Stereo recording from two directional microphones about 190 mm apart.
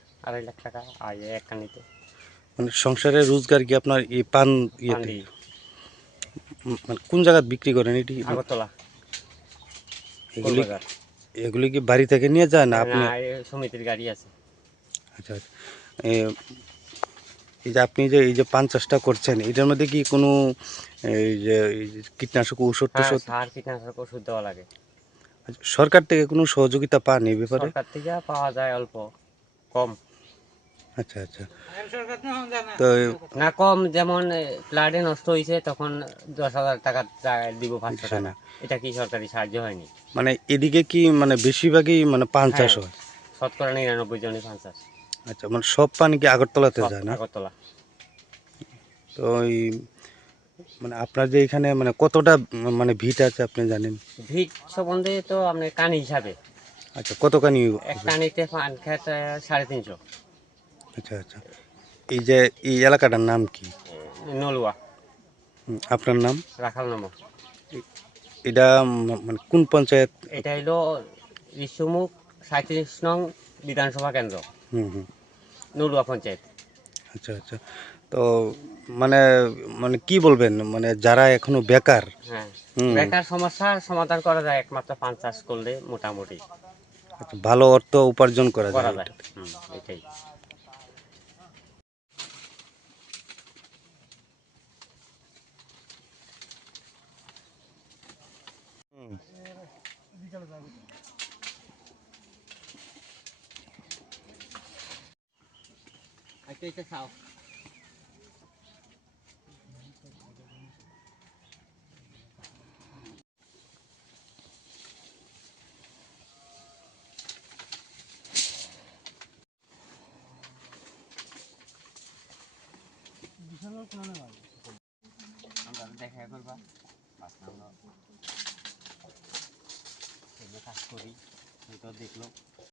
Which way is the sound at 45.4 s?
Centre (ahead or behind).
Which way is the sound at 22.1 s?
Centre (ahead or behind).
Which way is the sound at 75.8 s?
20° left (ahead or behind).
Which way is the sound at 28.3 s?
15° left (ahead or behind).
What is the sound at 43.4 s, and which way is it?
A man's voice, 20° left (ahead or behind).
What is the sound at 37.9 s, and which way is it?
Speech, centre (ahead or behind).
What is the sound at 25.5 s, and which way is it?
Speech, centre (ahead or behind).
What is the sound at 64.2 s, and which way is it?
Speech, 20° left (ahead or behind).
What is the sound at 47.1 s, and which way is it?
Speech, 20° left (ahead or behind).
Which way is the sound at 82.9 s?
20° left (ahead or behind).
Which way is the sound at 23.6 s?
15° left (ahead or behind).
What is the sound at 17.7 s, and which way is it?
Speech, centre (ahead or behind).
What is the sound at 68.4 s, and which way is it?
Speech, 5° left (ahead or behind).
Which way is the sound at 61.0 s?
Centre (ahead or behind).